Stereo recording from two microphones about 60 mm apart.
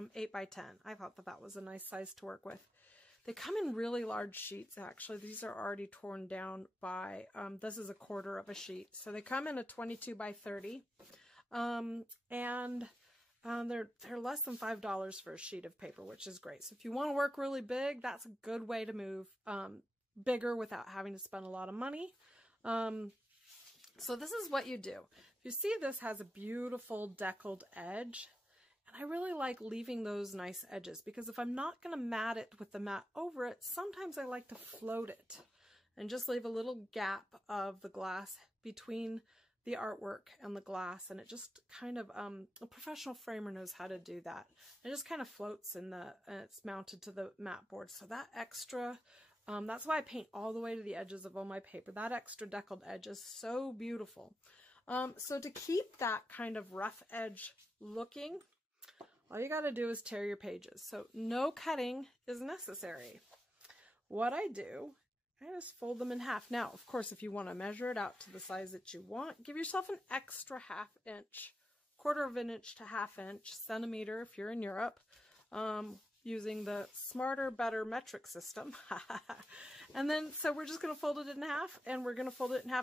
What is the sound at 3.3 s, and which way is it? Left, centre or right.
Speech, centre.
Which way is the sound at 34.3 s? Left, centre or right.
Right.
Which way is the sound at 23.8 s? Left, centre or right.
Centre.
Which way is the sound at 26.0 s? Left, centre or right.
Right.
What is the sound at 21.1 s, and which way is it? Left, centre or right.
Speech, centre.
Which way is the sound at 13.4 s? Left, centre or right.
Centre.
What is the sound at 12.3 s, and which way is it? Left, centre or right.
Speech, right.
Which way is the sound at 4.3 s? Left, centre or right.
Left.